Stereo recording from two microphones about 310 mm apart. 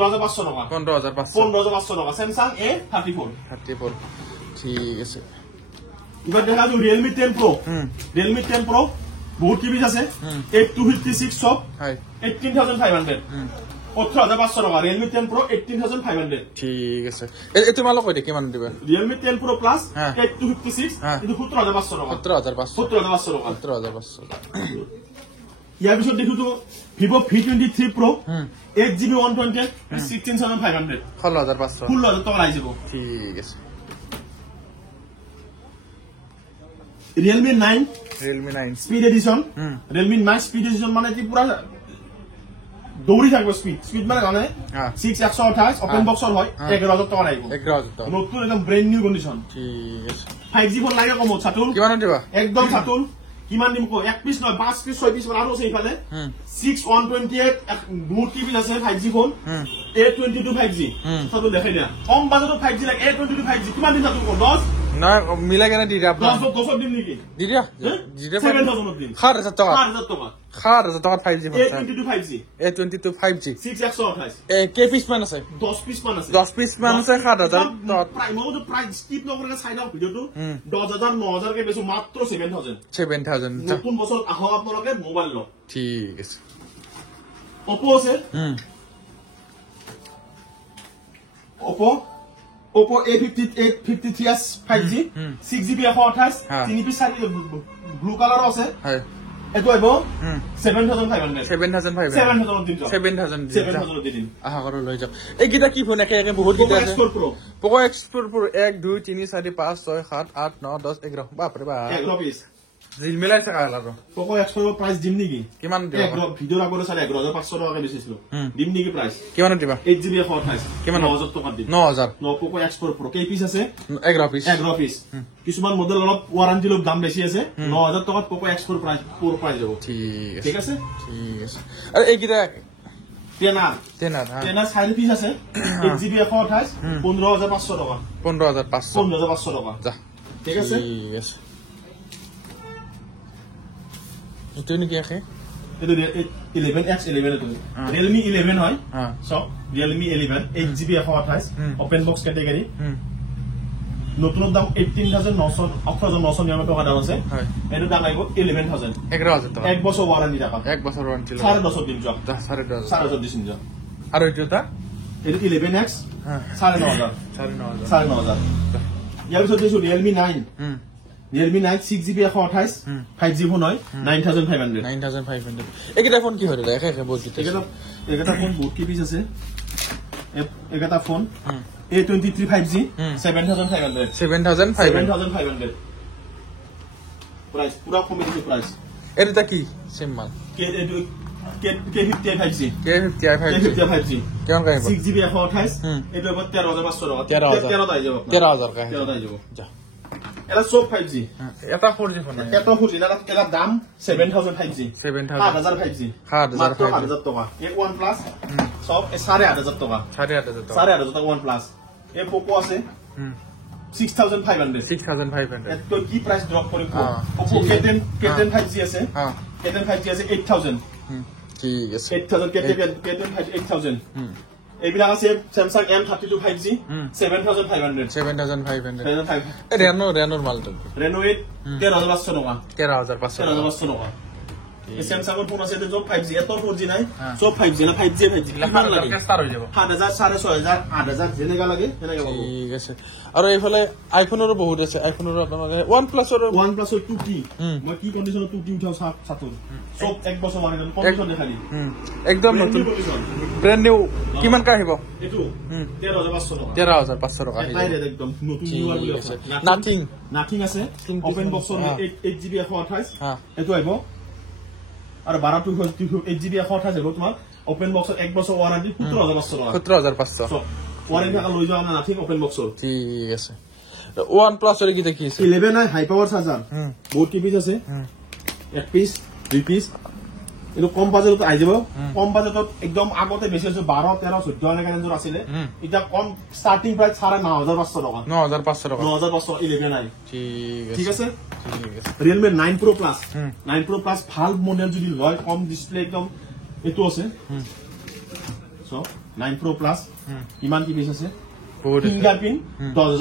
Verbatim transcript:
পাঁচশো টাকা পনেরো হাজার পাঁচশো পনেরো হাজার পাঁচশো টাকা Samsung A thirty four thirty four ঠিক আছে এবার দেখা যাচ্ছে Realme ten pro Realme ten pro বহুত টিভি আছে এইট টু ফিফটি সিক্স সব এইটিন থাউজেন্ড ফাইভ হান্ড্রেড অঠৰ হাজাৰ পাঁচশ টাকা Realme ten pro eighteen thousand five hundred ঠিক আছে এই তোমালোক কইতে কিমান দিবা Realme ten pro plus eight two fifty six কিন্তু সত্তৰ হাজাৰ পাঁচশ টাকা সত্তৰ হাজাৰ পাঁচশ সত্তৰ হাজাৰ পাঁচশ টাকা সত্তৰ হাজাৰ পাঁচশ ইয়াৰ পিছত দেখো তো Vivo V twenty three pro eight GB one twenty sixteen thousand five hundred ষোল্ল হাজাৰ পাঁচশ ষোল্ল হাজাৰ টকা আহি যাব ঠিক আছে Realme nine Realme nine speed edition Realme nine speed edition মানে কি পুরা দৌড়ি থাকবে স্পিড স্পিড মানে জানে সিক্স একশো আঠাশ ওপেন বক্সর হয় এগারো হাজার টাকা আইবো এগারো হাজার টাকা নতুন একদম ব্র্যান্ড নিউ কন্ডিশন ঠিক আছে ফাইভ জি ফোন লাগে কম ছাতুল কিমান দিবা একদম ছাতুল কিমান দিম কো এক পিস নয় পাঁচ পিস ছয় পিস আর আছে এইফালে six one twenty eight good TV আছে ফাইভ জি ফোন এ টুয়েন্টি টু ফাইভ জি ছাতুল দেখাই না কম বাজেটত ফাইভ জি লাগে এ টুয়েন্টি টু ফাইভ জি কিমান দিন ছাতুল কো দশ না মিলা কেন দিদি আপনার দশ দিন নাকি দিদি দিদি সাত হাজার দিন সাত হাজার টাকা সাত হাজার টাকা সাত হাজার টাকা ফাইভ জি এ টুয়েন্টি টু ফাইভ জি এ twenty two five G six একশো আঠাশ এ কে পিস মান আছে দশ পিস মান আছে দশ পিস মান আছে সাত হাজার প্রাইস মো তো প্রাইস স্কিপ ন করে সাইড আউট ভিডিওটো দশ হাজার নয় হাজার কে বেশি মাত্র সাত হাজার সাত হাজার নতুন বছর আহ আপনাদের মোবাইল ল ঠিক আছে Oppo আছে হুম Oppo Oppo A fifty-eight fifty-three S five G six G B one twenty-eight three piece blue color আছে হ্যাঁ এটো আইব seven thousand five hundred seven thousand five hundred seven thousand দিন seven thousand seven thousand দিন আহা করে লৈ যাও এই গিটা কি ফোন একে একে বহুত গিটা আছে Poco X Pro Pro one two three four five six seven eight nine ten eleven বাপ রে বাপ eleven পিস দিল মিলাই থাকা লাগো Poco X Pro প্রাইস দিম নেকি কিমান দিবা ভিডিও আগরে সাড়ে এগারো হাজার পাঁচশ টাকা বেচিছিল দিম নেকি প্রাইস কিমান দিবা eight G B one twenty-eight কিমান নয় হাজার টাকা দিম নয় হাজার ন Poco X Pro Pro কে পিস আছে eleven পিস eleven পিস কিছুমান মডেল অলপ ওয়ারেন্টি লোক দাম বেশি আছে নয় হাজার টাকা Poco X Pro প্রাইস পুরো প্রাইস যাব ঠিক আছে ঠিক আছে ঠিক আছে আরে এই গিটা তেনার তেনার হ্যাঁ তেনার সাইড পিস আছে eight G B one twenty-eight fifteen thousand five hundred টাকা fifteen thousand five hundred fifteen thousand five hundred টাকা যা ঠিক আছে ঠিক আছে itu ni kya hai itu eleven X eleven itu Realme eleven hoy ha so Realme eleven eight G B one twenty-eight open box category নতুন দাম eighteen thousand nine hundred eighteen thousand nine hundred ninety টাকা দাম আছে হয় এর দাম আইবো eleven thousand eleven thousand টাকা এক বছর ওয়ারেন্টি টাকা এক বছর ওয়ারেন্টি সাড়ে দশ দিন যাও সাড়ে দশ সাড়ে দশ দিন যাও আর ওইটা তা এটা ইলেভেন এক্স সাড়ে নয় হাজার সাড়ে নয় হাজার সাড়ে নয় হাজার ইয়ার পিছত দিছো Realme nine হুম Realme nine six জিবি একশো আঠাইশ five জিবি নয় nine thousand five hundred nine thousand five hundred এইটা ফোন কি হয় রে একা একা বলছি এটা এটা ফোন বহুত কি পিস আছে এটা phone A twenty-three five G seven thousand five hundred seven thousand five hundred price পুরো কমিটি প্রাইস এটা কি সেম মাল কে K fifty-five five G K fifty-five five G কেমন কাই six জিবি একশো আঠাইশ এটা হবে তেরো হাজার পাঁচশো টাকা তেরো হাজার তেরো দাই যাব তেরো হাজার কাই তেরো দাই যাব যা এটা সব five G এটা four G ফোন এটা four G না এটা দাম seven thousand five G seven thousand five G মাত্র আট হাজার টাকা এই OnePlus সব সাড়ে আট হাজার টাকা সাড়ে আট হাজার টাকা সাড়ে আট হাজার টাকা OnePlus এই Poco আছে হুম six thousand five hundred six thousand five hundred এত কি প্রাইস ড্রপ করে Poco K ten K ten five G আছে হ্যাঁ K ten five G আছে eight thousand হুম ঠিক আছে eight thousand K ten K ten eight thousand হুম এইবিলা আছে Samsung M thirty-two five G seven thousand five hundred seven thousand five hundred এই Reno Reno মাল তো Reno eight তেরো হাজার পাঁচশো টাকা তেরো হাজার পাঁচশো তেরো হাজার পাঁচশো টাকা এই Samsung এর ফোন আছে যে five G এত four G নাই সব five G না five G five G লাখান লাগে স্টার হয়ে যাব সাত হাজার সাড়ে ছয় হাজার আট হাজার জেনেগা লাগে জেনেগা পাবো ঠিক আছে আর এইফালে আইফোনেরও বহুত আছে আইফোনেরও আপনাদের OnePlus এর OnePlus এর two T মই কি কন্ডিশনে two T উঠাও সাতর সব এক বছর মানে কন্ডিশন দেখালি হুম একদম নতুন ব্র্যান্ড নিউ কিমান কা আহিব এটু তেরো হাজার পাঁচশো টাকা তেরো হাজার পাঁচশো টাকা আহিব একদম নতুন নিউ আর আছে নাথিং নাথিং আছে ওপেন বক্সর eight জিবি একশো আঠাইশ হ্যাঁ এটু আইব আর বারো টু eight জিবি একশো আঠাইশ আছে তোমার ওপেন বক্সর এক বছর ওয়ারেন্টি সতেরো হাজার পাঁচশো টাকা সতেরো হাজার পাঁচশো ওয়ারেন্টি টাকা লই যাও না নাথিং ওপেন বক্সর ঠিক আছে OnePlus এর কি দেখিছে eleven আই হাই পাওয়ার চার্জার হুম বহুত কি পিস আছে হুম এক পিস দুই পিস এটো কম বাজেটত আই যাব কম বাজেটত একদম আগতে বেশি আছে বারো তেরো চৌদ্দ এর রেঞ্জৰ আছিল এটা কম স্টার্টিং প্রাইস সাড়ে নয় হাজার পাঁচশো টাকা নয় হাজার পাঁচশো টাকা নয় হাজার পাঁচশো eleven আই ঠিক আছে ঠিক আছে ঠিক আছে Realme nine Pro Plus nine Pro Plus ভাল মডেল যদি লয় কম ডিসপ্লে একদম এটো আছে সো nine Pro Plus ইমান কি পিস আছে ফিঙ্গারপ্রিন্ট দশ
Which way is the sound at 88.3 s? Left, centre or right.
Centre.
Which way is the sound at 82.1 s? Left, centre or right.
Centre.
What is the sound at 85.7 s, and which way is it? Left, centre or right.
Speech, centre.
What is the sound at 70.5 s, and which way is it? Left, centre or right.
A man's voice, centre.